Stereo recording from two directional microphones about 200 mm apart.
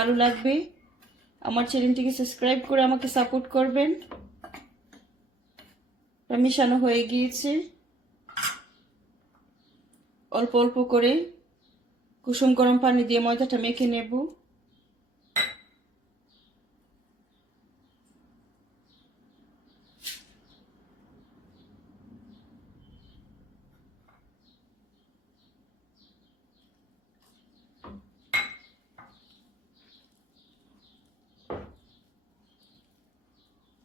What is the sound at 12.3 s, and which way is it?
Speech, 25° right (ahead or behind).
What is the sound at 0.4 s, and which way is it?
Speech, 25° right (ahead or behind).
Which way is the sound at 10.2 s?
30° right (ahead or behind).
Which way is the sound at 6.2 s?
30° right (ahead or behind).